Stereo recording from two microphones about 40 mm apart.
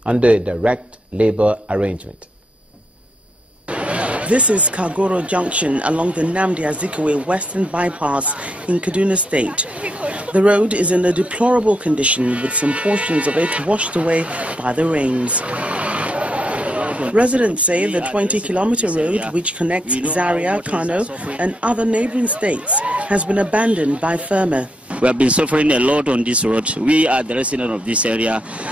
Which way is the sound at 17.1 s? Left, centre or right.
Right.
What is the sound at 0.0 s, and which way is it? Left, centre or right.
Speech, right.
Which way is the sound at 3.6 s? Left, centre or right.
Right.